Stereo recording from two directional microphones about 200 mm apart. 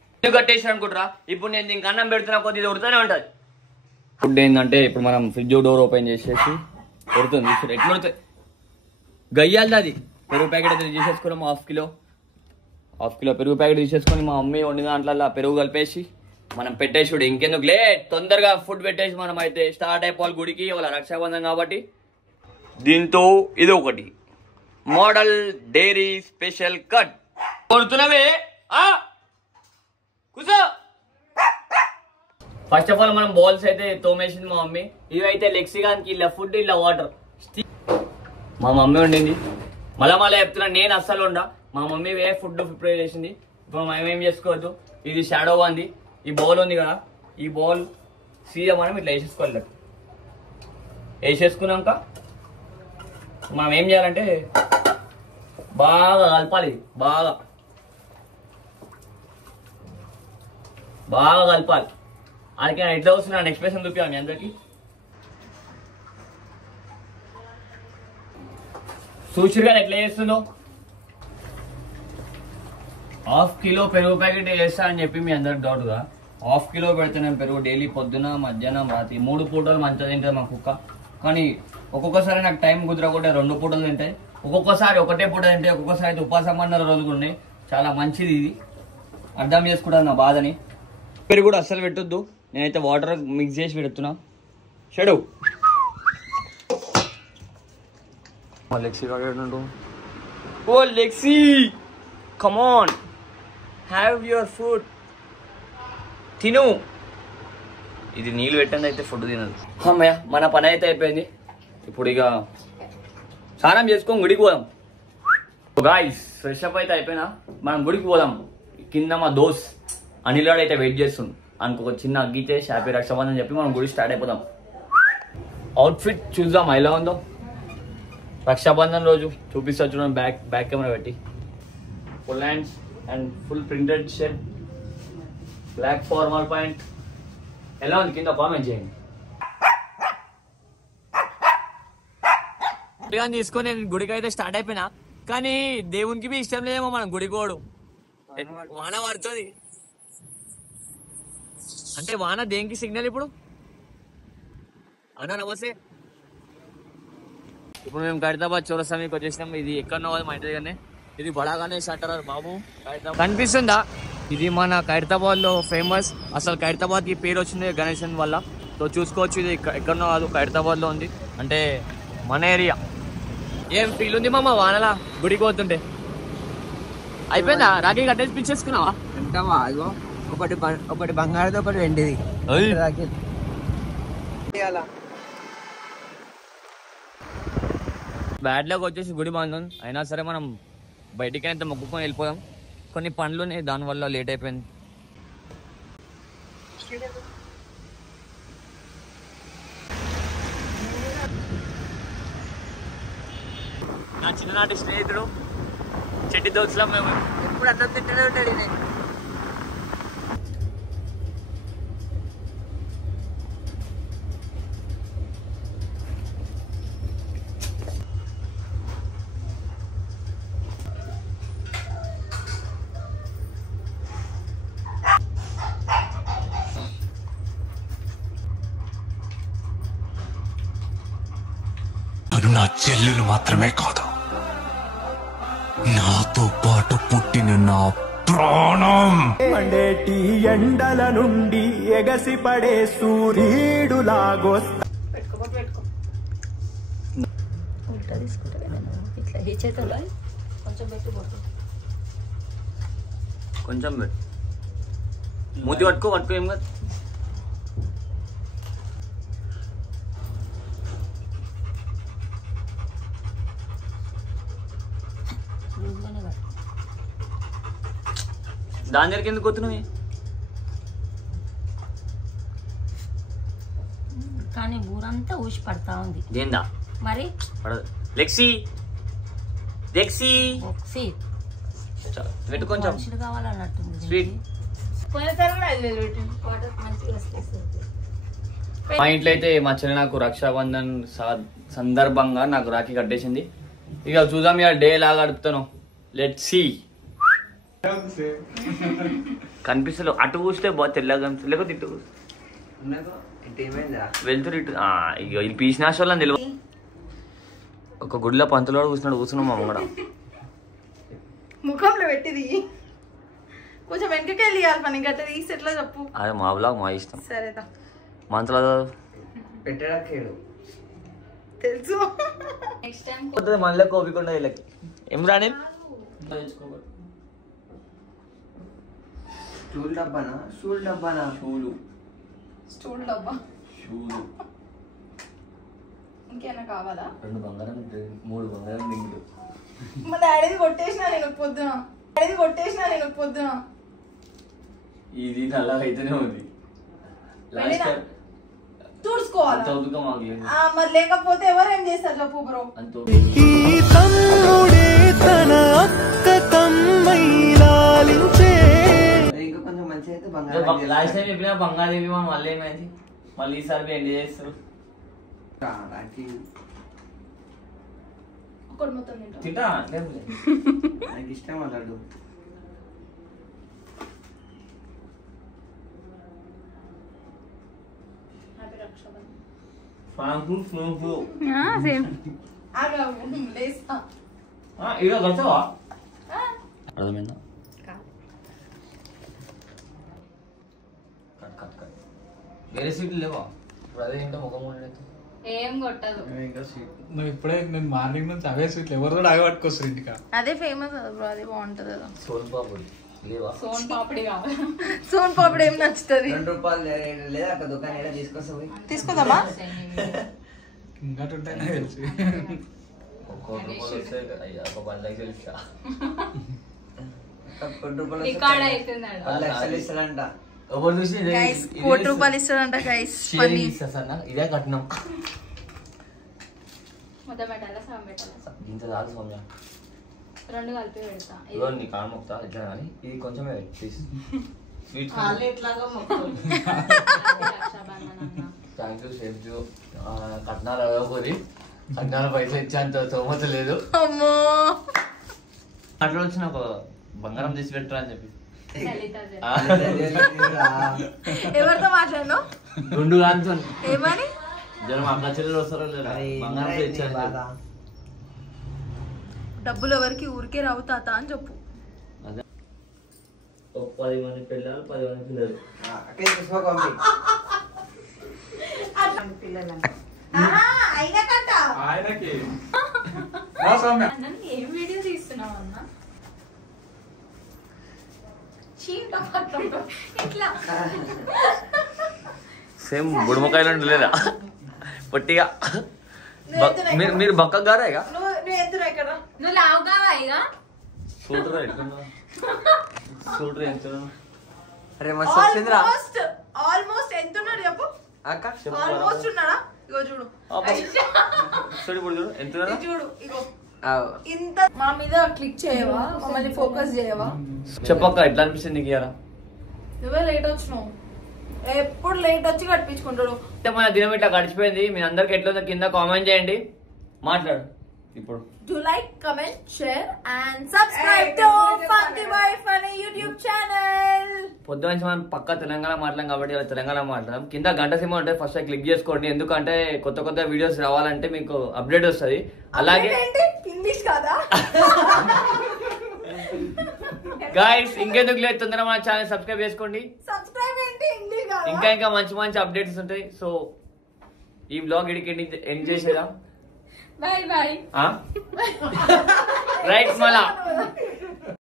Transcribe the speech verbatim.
ఇల్లు కట్టేసి అనుకుంటారా ఇప్పుడు నేను దీనికి అన్నం పెడుతున్నా కొద్దిగా ఉడుతూనే ఉంటుంది. ఫుడ్ ఏంటంటే ఇప్పుడు మనం ఫ్రిడ్జ్ డోర్ ఓపెన్ చేసేసి ఉడుతుంది. ఎట్లా ఉడుతుంది గయ్యాలి అది. పెరుగు ప్యాకెట్ అయితే తీసేసుకున్నాము హాఫ్ కిలో హాఫ్ కిలో పెరుగు ప్యాకెట్ తీసేసుకొని మా మమ్మీ వండిన దాంట్లో పెరుగు కలిపేసి మనం పెట్టేసి ఇంకెందుకు లేట్ తొందరగా ఫుడ్ పెట్టేసి మనం అయితే స్టార్ట్ అయిపోవాలి గుడికి. వాళ్ళ రక్షాబంధం కాబట్టి దీంతో ఇది ఒకటి మోడల్ డైరీ స్పెషల్ కట్ కొడుతున్నవే. కూర్చో. ఫస్ట్ ఆఫ్ ఆల్ మనం బౌల్స్ అయితే తోమేసింది మా మమ్మీ. ఇవి అయితే లెక్సిగానికి ఇలా ఫుడ్ ఇలా వాటర్ మా మమ్మీ వండింది. మళ్ళా మళ్ళీ చెప్తున్నా నేను అస్సలు ఉండా. మా మమ్మీ వే ఫుడ్ ప్రిపేర్ చేసింది. ఇప్పుడు మనం ఏం చేసుకోవద్దు. ఇది షాడో అంది. ఈ బౌల్ ఉంది కదా ఈ బౌల్ సీదా మనం ఇట్లా వేసేసుకోవాలి. వేసేసుకున్నాక మనం ఏం చేయాలంటే బాగా కలపాలి. బాగా బాగా కలపాలి. అందుకే ఎట్లా వస్తున్నా ఎక్స్ప్రెషన్ చూపించాలి మీ అందరికి. చూసిరుగా ఎట్లా చేస్తుందో. హాఫ్ కిలో పెరుగు ప్యాకెట్ వేస్తా అని చెప్పి మీ అందరికి డౌట్గా హాఫ్ కిలో పెడితే నేను పెరుగు డైలీ పొద్దున మధ్యాహ్నం రాత్రి మూడు పూటలు మంచిగా తింటుంది మా కుక్క. కానీ ఒక్కొక్కసారి నాకు టైం కుదరకుంటే రెండు పూటలు తింటాయి. ఒక్కొక్కసారి ఒకటే పూట తింటాయి. ఒక్కొక్కసారి అయితే ఉపాసమన్న రోజులు ఉన్నాయి. చాలా మంచిది ఇది. అర్థం చేసుకుంటాను నా బాధని. పెరుగు కూడా అస్సలు పెట్టొద్దు. నేనైతే వాటర్ మిక్స్ చేసి పెడుతున్నా. షెడు లెక్సీ ఓ లెక్సీ కమాన్ హ్యావ్ యువర్ ఫుడ్ తిను. ఇది నీళ్ళు పెట్టండి అయితే ఫుడ్ తినదు. అమ్మయ్య మన పని అయితే అయిపోయింది. ఇప్పుడు ఇక స్నానం చేసుకొని గుడికి పోదాం. గాయ్స్ ఫ్రెష్ అప్ అయితే అయిపోయినా మనం గుడికి పోదాం. కింద మా దోస్ అనిల్ గాడు అయితే వెయిట్ చేస్తుంది. అనుకో ఒక చిన్న అగ్గితే హ్యాపీ రక్షాబంధన్ చెప్పి మనం గుడి స్టార్ట్ అయిపోదాం. అవుట్ఫిట్ చూద్దాం ఎలా ఉందో. రక్షాబంధన్ రోజు చూపిస్తా చూడండి. బ్యాక్ బ్యాక్ కెమెరా పెట్టి full hands and full printed shirt black formal pant ఎలా ఉంది కింద కామెంట్ చేయండి. తీసుకొని నేను గుడికి అయితే స్టార్ట్ అయిపోయినా. కానీ దేవునికి బి ఇష్టం లేదేమో మనం గుడికి పోవడం. వాన పడుతుంది అంటే వాన దేనికి సిగ్నల్ ఇప్పుడు అన్నా. నమస్తే. ఇప్పుడు మేము ఖైరతాబాద్ చౌరస్తాకి వచ్చేసినాం. ఇది ఎక్కడో మా ఇంటి దగ్గరనే. ఇది బడాగానే షట్టర్ బాబు కనిపిస్తుందా. ఇది మన ఖైరతాబాద్ లో ఫేమస్. అసలు ఖైరతాబాద్ కి పేరు వచ్చింది గణేశన్ వల్ల. సో చూసుకోవచ్చు ఇది ఎక్కడో కాదు ఖైరతాబాద్ లో ఉంది. అంటే మన ఏరియా. ఏం ఫీల్ ఉంది మామ వానలా గుడికి పోతుంటే? అయిపోయిందా రాఖీ కట్టేసి పిచ్చేసుకున్నావా? ఎంతమా అదిగో ఒకటి ఒకటి బంగారుది ఒకటి వెండిది రాఖీ. బ్యాడ్ లాగా వచ్చేసి గుడి బాగుంది. అయినా సరే మనం బయటికి అయితే మొక్కుకొని వెళ్ళిపోదాం. కొన్ని పనులు ఉన్నాయి దానివల్ల లేట్ అయిపోయింది. నా చిన్ననాటి స్నేహితుడు చెట్టి దోచులా మేము ఎప్పుడు అన్నం తింటూనే ఉంటాడు. నా చెల్లెలు మాత్రమే కాదు, నాతో పాటు పుట్టిన నా ప్రాణం. మండేటి ఎండల నుండి ఎగసి పడే సూర్యుడు లాగొస్తా. ఉల్టా తీసుకుంటా ఇట్లా ఈ చేతుల్లో కొంచెం పెట్టు కొంచెం పెట్టు మూతి పట్టుకో పట్టుకో ఏం కాదు. దాని దగ్గరికి ఎందుకు కొత్తున్నావు? కానీ ఊరంతా ఊసి పడతా ఉంది. దేందా మరి పడదు. లెక్సీ లెక్సీ పెట్టు కొంచెం కావాలన్నట్టుంది. స్వీట్ మా ఇంట్లో అయితే మా చెల్లి నాకు రక్షాబంధన్ సాద్ సందర్భంగా నాకు రాఖీ కట్టేసింది. ఇక చూద్దాం ఇక డే ఎలా గడుపుతాను. Let see. కనిపిస్తలు అటు చూస్తే బాగా తెల్లగా లేకపోతే ఇటు వెళ్తురు ఇటు. ఇక ఇది పీసినాశ వాళ్ళని తెలియదు. ఒక గుడిలో పంతులో కూర్చున్నాడు కూర్చున్నాం అమ్మ కూడా ముఖంలో పెట్టిది కొంచెం వెనకకి వెళ్ళి పని గట్ట తీసి ఎట్లా చెప్పు. అదే మా బ్లాగ్ మా ఇష్టం. సరేదా మంత్రాలు పెట్టాడు తెలుసు. మళ్ళీ కోపిక ఉండదు వీళ్ళకి. ఏం రాని స్టూల్ డబ్బానా స్టూల్ డబ్బానా షూలు స్టూల్ డబ్బా షూలు ఇంకేనా కావాలా? రెండు బంగారం మూడు బంగారం రింగులు. మా డాడీది కొట్టేసినా నేను పొద్దున డాడీది కొట్టేసినా నేను పొద్దున. ఇది నల్ల అయితేనే ఉంది చూసుకోవాలి మరి లేకపోతే ఎవరు ఏం చేస్తారు చెప్పు బ్రో. ఇంకా కొంచెం మంచి అయితే లాస్ట్ టైం చెప్పినా బంగారు ఏమో మళ్ళీ ఏమైంది మళ్ళీ ఈసారి ఎండ్ చేస్తారు. తింటా నాకు ఇష్టం అన్నాడు. అర్థమైందా? వేరే సీట్లు లేవా? ఇప్పుడు అదే ఇంకా ముఖం ఏం కొట్టదు. నువ్వు ఇప్పుడే నేను మార్నింగ్ నుంచి అవే స్వీట్లు ఎవరు కూడా ఆగబట్టుకొస్తారు ఇంటికా. అదే ఫేమస్ అదే బాగుంటది కదా. సోన్ పాపడి లేవా? సోన్ పాపడి కావాలి. సోన్ పాపడి ఏం నచ్చుతుంది? రెండు రూపాయలు లేదా అక్కడ దుకాణం తీసుకొస్తావు తీసుకుందామా? ఇంకటి ఉంటాయి తెలిసి కోటి రూపాయలు ఇస్తాడంట. ఇదే కట్నం రెండు కలిపి పెడతా. నీ కాలు మొక్తా ఇట్లా కానీ ఇది కొంచెమే please. Thank you safe you. కట్నాలు అడగపోయి కట్నాల పైసలు ఇచ్చేంత తోమత లేదు. అట్లా వచ్చిన ఒక బంగారం తీసి పెట్టరా అని చెప్పి ఎవరితో మాట్లాడినా రెండు కాంతో ఏమని జనం అక్క చెల్లెలు వస్తారో లేదా బంగారం ఇచ్చాను. డబ్బులు ఎవరికి ఊరికే రావు తాత అని చెప్పు. అదే ఒక పది మంది పిల్లలు పది మంది పిల్లలు ఏం వీడియో తీస్తున్నావు అన్న? సేమ్ బుడమకాయలు లేదా పొట్టిగా మీరు బక్క గారా ఆల్మోస్ట్ ఎంత ఉన్నాడు చెప్పు ఆల్మోస్ట్ ఉన్నాడా? ఇగో చూడు చూడు ఇగో ఇంత మా మీద క్లిక్ చేయవా? మమ్మల్ని ఫోకస్ చేయవా? చెప్పక్క ఎట్లా అనిపిస్తుంది నీకు? ఇయాల నువ్వే లేట్ వచ్చినావు. ఎప్పుడు లేట్ వచ్చి కట్టించుకుంటాడు. మన దినం ఇట్లా గడిచిపోయింది. మీ అందరికి ఎట్లా కింద కామెంట్ చేయండి. మాట్లాడు ఇప్పుడు. Do like, comment, share and subscribe to Funky Boy Funny YouTube channel. పొద్దు నుంచి మనం పక్క తెలంగాణ మాట్లాడాం కాబట్టి ఇలా తెలంగాణ మాట్లాడదాం. కింద గంట సింబల్ ఉంటే ఫస్ట్ క్లిక్ చేసుకోండి. ఎందుకంటే కొత్త కొత్త వీడియోస్ రావాలంటే మీకు అప్డేట్ వస్తుంది. అలాగే ఇంగ్లీష్ కాదా గైస్? ఇంకెందుకు లేదు, తొందరగా మన ఛానల్ సబ్స్క్రైబ్ చేసుకోండి. సబ్స్క్రైబ్ ఏంటి ఇంగ్లీష్ కాదా? ఇంకా ఇంకా మంచి మంచి అప్డేట్స్ ఉంటాయి. సో ఈ బ్లాగ్ ఇడికి ఎండ్ చేసేదా? Bye bye. Huh? Right, Mala.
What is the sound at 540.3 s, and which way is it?
Speech, 15° right (ahead or behind).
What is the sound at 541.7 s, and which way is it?
Speech, centre (ahead or behind).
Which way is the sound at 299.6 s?
Centre (ahead or behind).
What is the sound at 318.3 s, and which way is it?
Speech, 10° left (ahead or behind).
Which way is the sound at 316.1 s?
15° left (ahead or behind).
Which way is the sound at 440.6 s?
20° left (ahead or behind).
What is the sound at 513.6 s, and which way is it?
Speech, 5° left (ahead or behind).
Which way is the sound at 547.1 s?
20° right (ahead or behind).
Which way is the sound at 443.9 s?
5° left (ahead or behind).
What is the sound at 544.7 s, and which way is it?
A man's voice, centre (ahead or behind).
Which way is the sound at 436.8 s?
5° left (ahead or behind).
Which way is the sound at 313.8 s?
5° left (ahead or behind).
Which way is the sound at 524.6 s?
5° left (ahead or behind).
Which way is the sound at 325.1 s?
30° left (ahead or behind).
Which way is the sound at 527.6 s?
5° left (ahead or behind).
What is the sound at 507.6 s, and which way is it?
A woman's voice, centre (ahead or behind).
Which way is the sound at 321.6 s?
5° right (ahead or behind).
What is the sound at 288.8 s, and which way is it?
Speech, centre (ahead or behind).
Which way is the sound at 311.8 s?
5° left (ahead or behind).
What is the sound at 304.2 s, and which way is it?
Speech, 5° right (ahead or behind).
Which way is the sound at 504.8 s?
20° right (ahead or behind).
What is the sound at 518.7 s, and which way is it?
A woman's voice, 10° right (ahead or behind).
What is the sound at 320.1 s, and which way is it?
A man's voice, 45° left (ahead or behind).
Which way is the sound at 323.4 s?
15° left (ahead or behind).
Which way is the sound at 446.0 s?
Centre (ahead or behind).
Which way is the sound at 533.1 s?
15° right (ahead or behind).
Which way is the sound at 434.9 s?
15° left (ahead or behind).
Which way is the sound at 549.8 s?
Centre (ahead or behind).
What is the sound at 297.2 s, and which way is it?
Whistling, centre (ahead or behind).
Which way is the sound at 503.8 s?
5° left (ahead or behind).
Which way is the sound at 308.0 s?
15° left (ahead or behind).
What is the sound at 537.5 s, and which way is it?
Speech, centre (ahead or behind).